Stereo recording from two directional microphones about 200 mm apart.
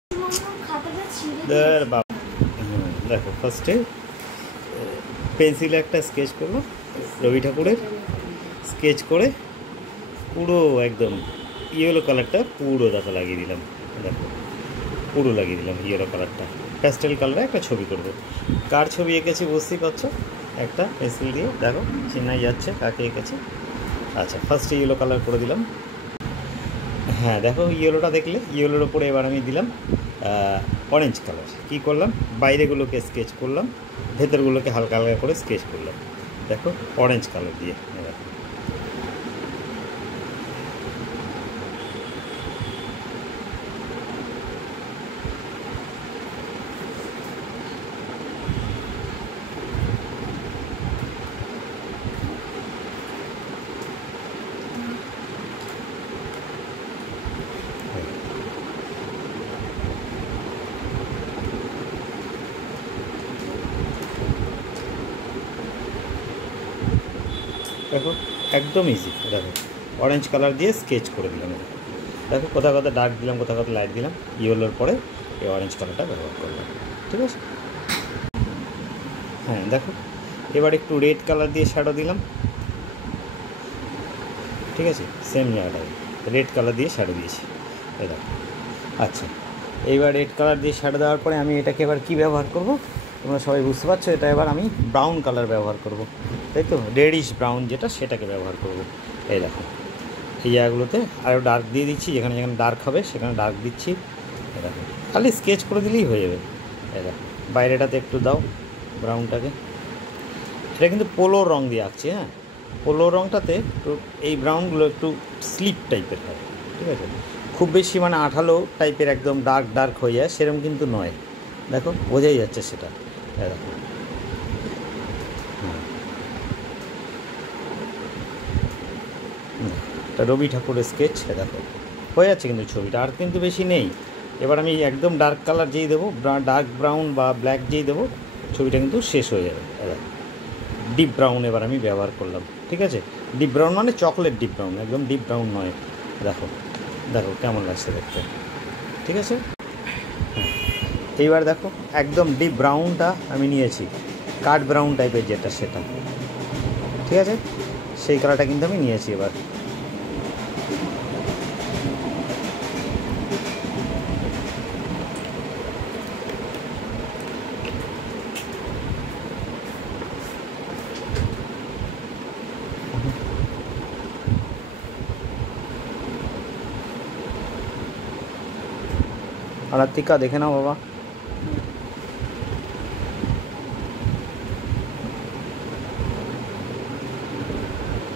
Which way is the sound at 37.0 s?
40° left (ahead or behind).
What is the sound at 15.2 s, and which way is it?
Speech, 40° left (ahead or behind).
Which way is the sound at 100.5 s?
30° left (ahead or behind).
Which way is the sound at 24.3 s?
40° left (ahead or behind).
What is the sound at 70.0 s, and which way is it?
Speech, 35° left (ahead or behind).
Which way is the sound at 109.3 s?
30° left (ahead or behind).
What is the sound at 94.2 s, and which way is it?
A man's voice, 15° left (ahead or behind).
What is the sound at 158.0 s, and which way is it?
Speech, 15° left (ahead or behind).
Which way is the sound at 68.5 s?
35° left (ahead or behind).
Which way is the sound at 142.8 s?
25° left (ahead or behind).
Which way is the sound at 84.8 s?
40° left (ahead or behind).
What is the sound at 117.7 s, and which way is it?
Speech, 20° left (ahead or behind).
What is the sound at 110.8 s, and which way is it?
Speech, 25° left (ahead or behind).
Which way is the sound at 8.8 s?
45° left (ahead or behind).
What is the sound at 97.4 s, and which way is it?
Speech, 25° left (ahead or behind).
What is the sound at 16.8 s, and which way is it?
Speech, 40° left (ahead or behind).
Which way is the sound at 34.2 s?
35° left (ahead or behind).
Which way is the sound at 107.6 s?
25° left (ahead or behind).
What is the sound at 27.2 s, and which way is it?
Speech, 30° left (ahead or behind).